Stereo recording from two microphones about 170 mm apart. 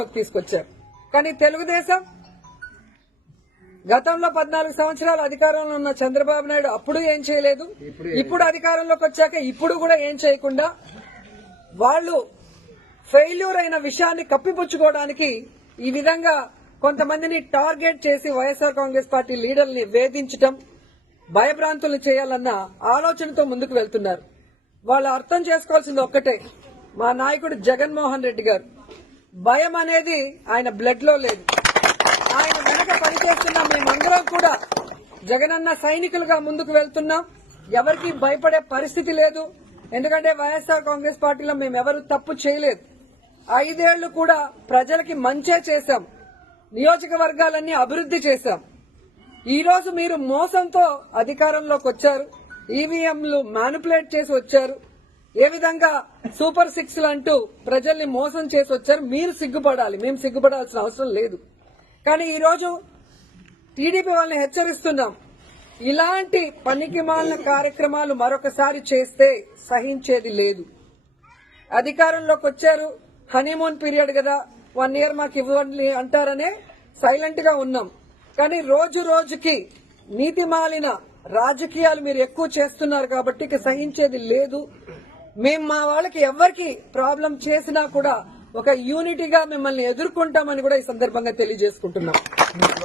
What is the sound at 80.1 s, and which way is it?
A woman's voice, 35° left (ahead or behind).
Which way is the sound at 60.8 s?
10° left (ahead or behind).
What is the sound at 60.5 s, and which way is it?
A man's voice, 35° left (ahead or behind).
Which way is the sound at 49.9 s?
35° left (ahead or behind).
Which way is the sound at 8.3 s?
10° left (ahead or behind).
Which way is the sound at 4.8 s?
35° left (ahead or behind).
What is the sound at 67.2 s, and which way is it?
A man's voice, 35° left (ahead or behind).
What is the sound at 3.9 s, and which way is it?
A man's voice, 10° left (ahead or behind).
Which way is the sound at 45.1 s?
35° left (ahead or behind).